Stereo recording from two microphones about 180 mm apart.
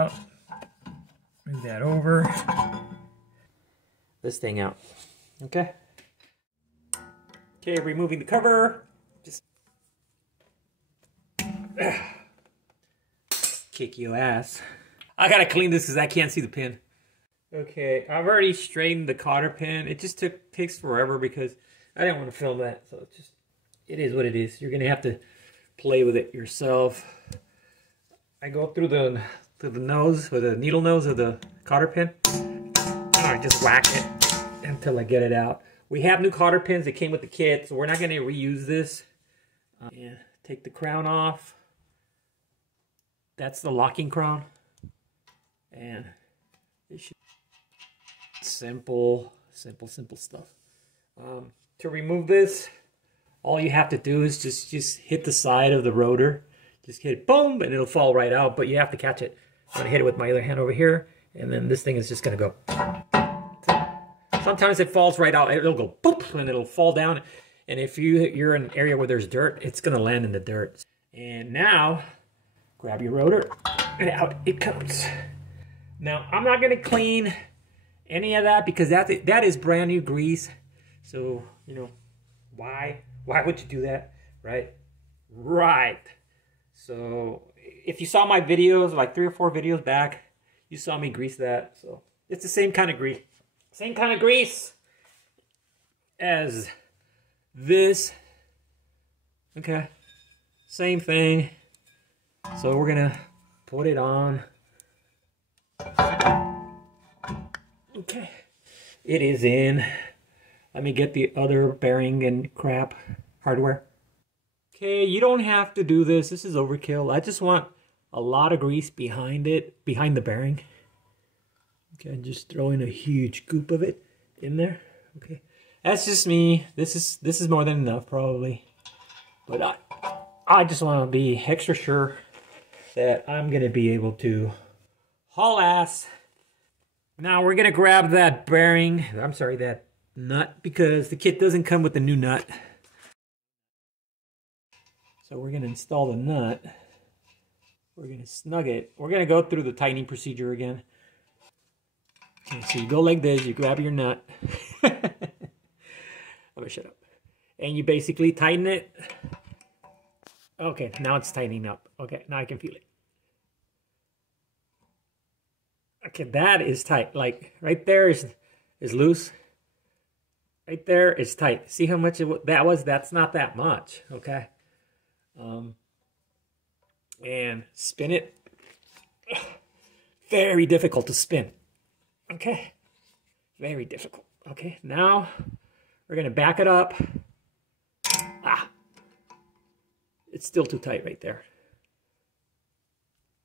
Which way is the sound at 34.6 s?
65° right (ahead or behind).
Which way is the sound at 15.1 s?
50° right (ahead or behind).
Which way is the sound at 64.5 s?
70° right (ahead or behind).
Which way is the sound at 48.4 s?
55° right (ahead or behind).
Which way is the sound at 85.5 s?
55° right (ahead or behind).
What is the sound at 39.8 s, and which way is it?
Speech, 50° right (ahead or behind).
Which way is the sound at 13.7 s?
65° right (ahead or behind).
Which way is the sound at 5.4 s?
40° right (ahead or behind).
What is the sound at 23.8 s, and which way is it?
Speech, 65° right (ahead or behind).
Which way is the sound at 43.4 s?
60° right (ahead or behind).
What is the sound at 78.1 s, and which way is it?
Speech, 50° right (ahead or behind).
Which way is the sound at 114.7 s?
30° right (ahead or behind).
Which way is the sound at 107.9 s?
75° right (ahead or behind).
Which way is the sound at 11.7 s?
60° right (ahead or behind).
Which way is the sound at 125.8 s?
30° right (ahead or behind).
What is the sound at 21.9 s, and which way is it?
Speech, 65° right (ahead or behind).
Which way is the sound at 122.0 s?
50° right (ahead or behind).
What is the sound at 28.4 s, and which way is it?
Speech, 75° right (ahead or behind).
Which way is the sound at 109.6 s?
60° right (ahead or behind).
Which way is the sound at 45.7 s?
50° right (ahead or behind).